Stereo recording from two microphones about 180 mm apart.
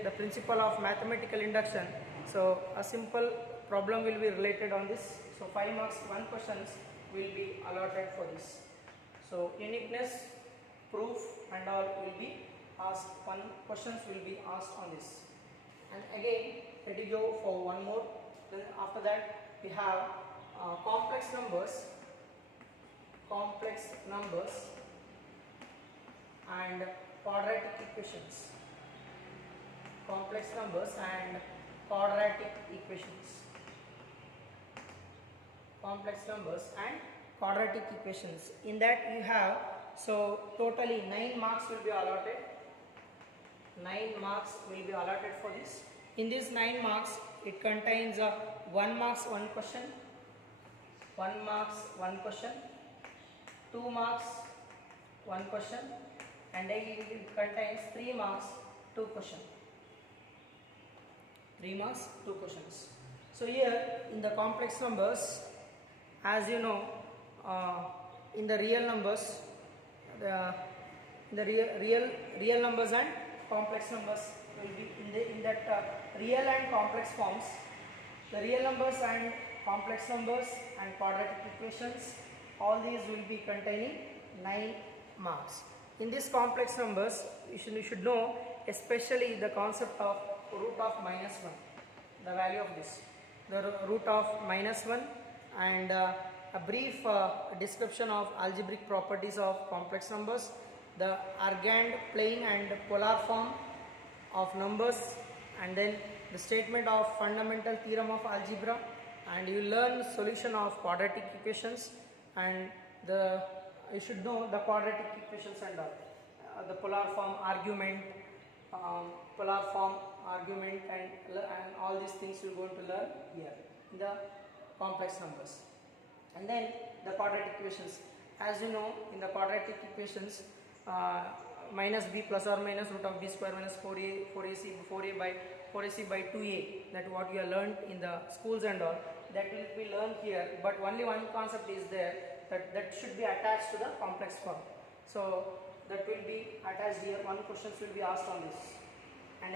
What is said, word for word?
The principle of mathematical induction. So a simple problem will be related on this. So five marks, one questions will be allotted for this. So uniqueness, proof and all will be asked, one questions will be asked on this. And again let it go for one more. Then after that we have uh, complex numbers, complex numbers and quadratic equations, complex numbers and quadratic equations, complex numbers and quadratic equations. In that you have, so totally nine marks will be allotted. Nine marks will be allotted for this. In this nine marks, it contains uh, one marks one question, one marks one question, two marks one question, and it contains three marks two questions. Three marks two questions. So here in the complex numbers, as you know, uh, in the real numbers, the the real real real numbers and complex numbers will be in the in that uh, real and complex forms. The real numbers and complex numbers and quadratic equations, all these will be containing nine marks. In this complex numbers, you should, you should know especially the concept of root of minus one, the value of this, the root of minus one, and uh, a brief uh, description of algebraic properties of complex numbers, the Argand plane and polar form of numbers, and then the statement of fundamental theorem of algebra, and you learn solution of quadratic equations, and the you should know the quadratic equations and all, uh, the polar form argument, um, polar form argument and, and all these things you are going to learn here in the complex numbers. And then the quadratic equations, as you know, in the quadratic equations, uh, minus b plus or minus root of b square minus four a four a c four a by four a c by two a, that what you have learned in the schools and all, that will be learned here, but only one concept is there, that that should be attached to the complex form. So that will be attached here, one questions will be asked on this.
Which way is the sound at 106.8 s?
25° right (ahead or behind).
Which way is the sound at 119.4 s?
15° right (ahead or behind).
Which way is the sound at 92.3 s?
10° right (ahead or behind).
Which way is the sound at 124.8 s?
25° right (ahead or behind).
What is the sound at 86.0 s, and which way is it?
A woman's voice, 20° right (ahead or behind).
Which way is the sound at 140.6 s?
10° right (ahead or behind).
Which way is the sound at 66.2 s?
10° right (ahead or behind).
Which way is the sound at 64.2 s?
25° right (ahead or behind).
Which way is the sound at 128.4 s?
15° right (ahead or behind).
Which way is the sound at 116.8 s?
15° right (ahead or behind).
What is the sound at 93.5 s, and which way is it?
A woman's voice, 15° right (ahead or behind).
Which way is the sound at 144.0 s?
10° right (ahead or behind).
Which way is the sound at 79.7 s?
20° right (ahead or behind).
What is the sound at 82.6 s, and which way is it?
A man's voice, 15° right (ahead or behind).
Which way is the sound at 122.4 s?
20° right (ahead or behind).